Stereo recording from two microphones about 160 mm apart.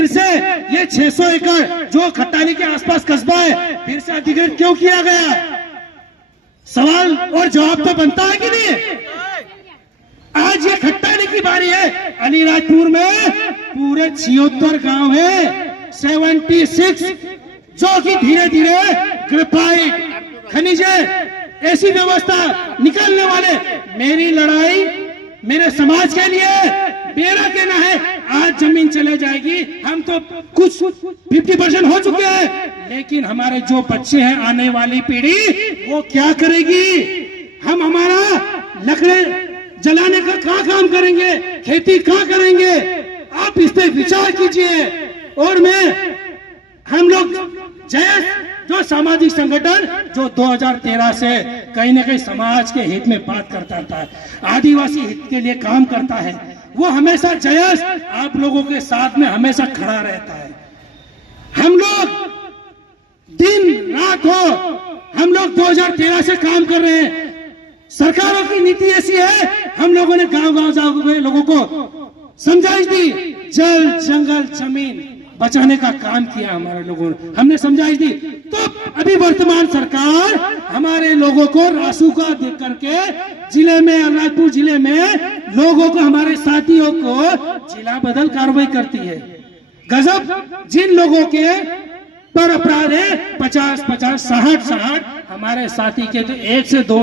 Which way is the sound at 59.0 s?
25° right (ahead or behind).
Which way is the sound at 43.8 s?
35° right (ahead or behind).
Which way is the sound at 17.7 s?
45° right (ahead or behind).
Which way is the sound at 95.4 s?
20° right (ahead or behind).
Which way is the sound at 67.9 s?
25° right (ahead or behind).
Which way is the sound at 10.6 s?
40° right (ahead or behind).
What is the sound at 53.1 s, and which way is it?
A man's voice, 25° right (ahead or behind).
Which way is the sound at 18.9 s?
35° right (ahead or behind).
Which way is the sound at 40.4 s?
25° right (ahead or behind).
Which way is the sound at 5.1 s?
20° right (ahead or behind).